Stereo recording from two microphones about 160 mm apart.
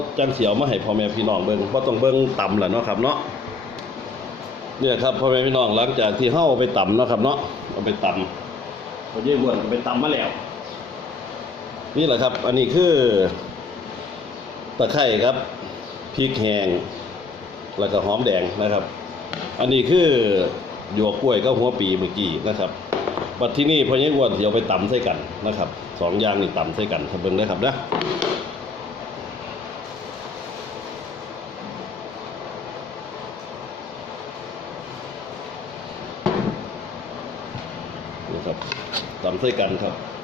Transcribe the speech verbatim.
จังเสียวมาให้พ่อแม่พี่น้องเบิ่งบ่ต้องเบิ่งต่ำแหละเนาะครับเนาะเนี่ยครับพ่อแม่พี่น้องหลังจากที่เฮาเอาไปต่ำเนาะครับเนาะเอาไปต่ำพอเยี่ยมวนเอาไปต่ำมาแล้วนี่แหละครับอันนี้คือตะไคร้ครับพริกแห้งแล้วก็หอมแดงนะครับอันนี้คือหยวกกล้วยกับหัวปีเมื่อกี้นะครับบัดที่นี่พอเยี่ยมวนเดี๋ยวไปต่ำใส่กันนะครับสองอย่างนี่ต่ำใส่กันทำเบิ่งนะครับนะนะครับตำใส่กันครับ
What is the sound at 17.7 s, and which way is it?
A man's voice, 30° right (ahead or behind).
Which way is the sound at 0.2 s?
45° right (ahead or behind).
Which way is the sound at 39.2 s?
50° right (ahead or behind).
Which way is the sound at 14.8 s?
30° right (ahead or behind).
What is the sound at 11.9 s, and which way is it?
A man's voice, 35° right (ahead or behind).